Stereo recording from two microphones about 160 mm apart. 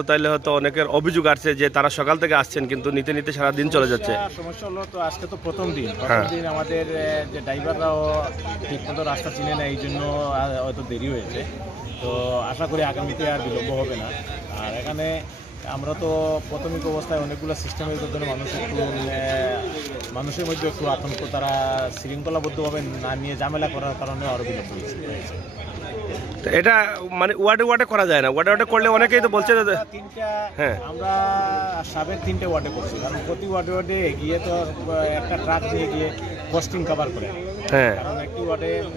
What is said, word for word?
তাইলে হয়তো অনেকের অভিযোগ আসছে যে তারা সকাল থেকে আসছেন কিন্তু নিতে নিতে সারা দিন চলে যাচ্ছে। সমস্যা হলো তো আজকে তো প্রথম দিন প্রথম দিন আমাদের যে ড্রাইভাররাও ঠিকমতো রাস্তা চিনে না, এই জন্য হয়তো দেরি হয়েছে। তো আশা করি আগামীতে আর বিলম্ব হবে না। আর এখানে আমরা তো প্রাথমিক অবস্থায় অনেকগুলো সিস্টেমের জন্য মানুষ একটু মানুষের মধ্যে একটু আতঙ্ক, তারা শৃঙ্খলাবদ্ধভাবে না নিয়ে ঝামেলা করার কারণে আরও বিলম্ব হয়েছে। এটা মানে ওয়ার্ডে ওয়ার্ডে করা যায় না, ওয়ার্ডে ওয়ার্ডে করলে অনেকেই তো বলছে তিনটা হ্যাঁ আমরা সাবেক তিনটে ওয়ার্ডে করছি, কারণ প্রতি ওয়ার্ডে ওয়ার্ডে গিয়ে তো একটা ট্রাক নিয়ে গিয়ে কস্টিং কভার করে, হ্যাঁ কারণ একটি ওয়ার্ডে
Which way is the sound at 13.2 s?
50° left (ahead or behind).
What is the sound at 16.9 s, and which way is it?
Speech, 15° left (ahead or behind).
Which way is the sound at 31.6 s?
15° left (ahead or behind).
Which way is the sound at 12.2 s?
10° left (ahead or behind).